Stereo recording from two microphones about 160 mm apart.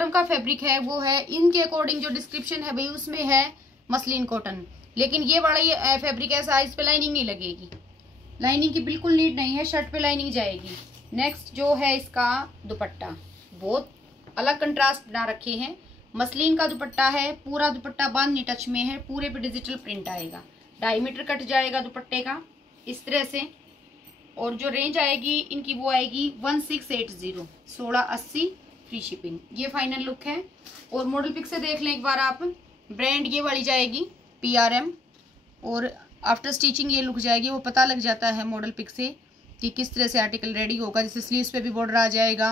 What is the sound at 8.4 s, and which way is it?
A woman's voice, 20° right (ahead or behind).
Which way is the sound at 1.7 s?
15° right (ahead or behind).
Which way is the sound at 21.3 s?
5° right (ahead or behind).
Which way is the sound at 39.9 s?
15° right (ahead or behind).